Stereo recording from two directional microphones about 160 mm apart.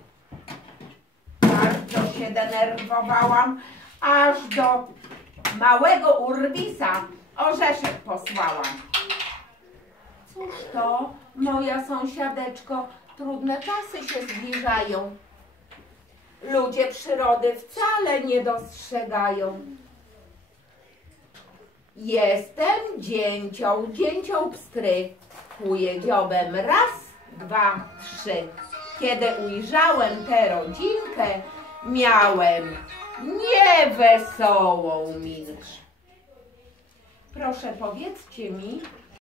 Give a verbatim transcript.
Bardzo się denerwowałam, aż do małego urwisa orzeszek posłałam. Cóż to, moja sąsiadeczko, trudne czasy się zbliżają. Ludzie przyrody wcale nie dostrzegają. Jestem dzięcioł, dzięcioł pstry, kuję dziobem raz, dwa, trzy. Kiedy ujrzałem tę rodzinkę, miałem niewesołą minkę. Proszę, powiedzcie mi,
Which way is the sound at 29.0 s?
10° left (ahead or behind).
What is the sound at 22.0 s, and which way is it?
A woman's voice, 15° left (ahead or behind).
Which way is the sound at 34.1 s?
15° left (ahead or behind).